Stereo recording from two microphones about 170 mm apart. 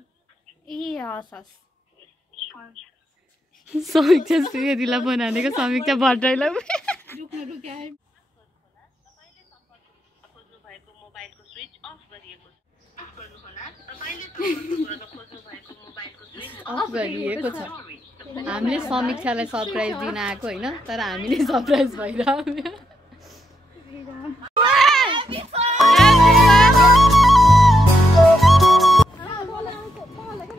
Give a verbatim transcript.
ए हस् हस् समीक्षा सुवेदीलाई बनानेको समीक्षा भट्टराईलाई रुक्न रुक्याए तपाईले सम्पर्क खोज्नु भएको मोबाइलको स्विच अफ गरिएको छ गर्नु होला तपाईले सम्पर्क खोज्नु भएको मोबाइलको स्विच अफ गरिएको छ हामीले समीक्षालाई सरप्राइज दिन आएको हैन तर हामीले सरप्राइज भइराम्यो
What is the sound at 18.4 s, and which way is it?
A woman's voice, 5° right (ahead or behind).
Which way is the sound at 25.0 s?
30° right (ahead or behind).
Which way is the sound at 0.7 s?
Centre (ahead or behind).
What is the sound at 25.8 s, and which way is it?
Music, centre (ahead or behind).